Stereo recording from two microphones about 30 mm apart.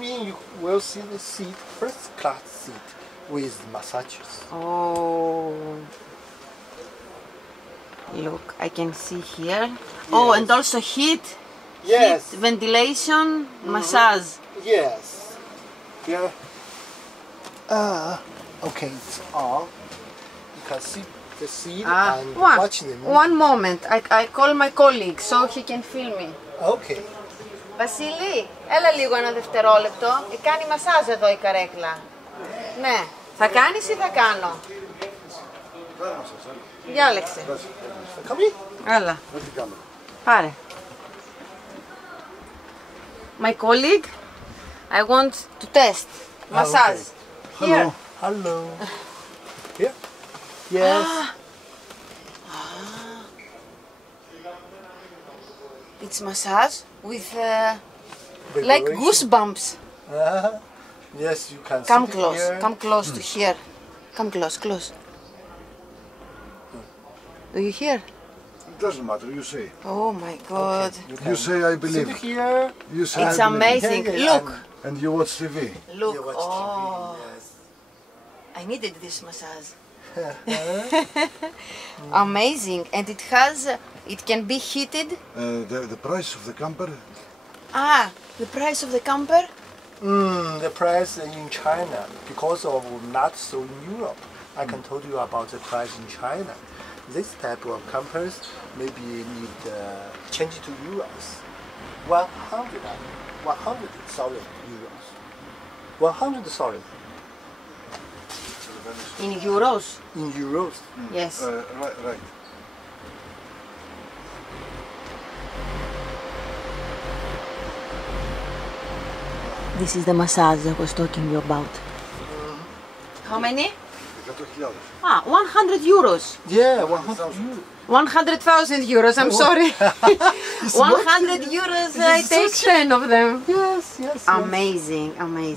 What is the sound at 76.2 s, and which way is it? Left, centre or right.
Speech, centre.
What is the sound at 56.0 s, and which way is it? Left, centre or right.
A woman's voice, centre.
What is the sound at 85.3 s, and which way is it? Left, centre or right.
Speech, centre.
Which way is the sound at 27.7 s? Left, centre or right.
Centre.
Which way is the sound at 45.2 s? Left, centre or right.
Right.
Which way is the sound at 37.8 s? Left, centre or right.
Centre.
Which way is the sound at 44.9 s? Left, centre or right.
Right.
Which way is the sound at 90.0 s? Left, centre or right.
Centre.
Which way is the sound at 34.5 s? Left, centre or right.
Centre.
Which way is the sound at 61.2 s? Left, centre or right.
Centre.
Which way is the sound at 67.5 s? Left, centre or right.
Right.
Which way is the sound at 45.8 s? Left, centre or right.
Centre.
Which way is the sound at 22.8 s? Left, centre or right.
Centre.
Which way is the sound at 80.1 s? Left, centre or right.
Centre.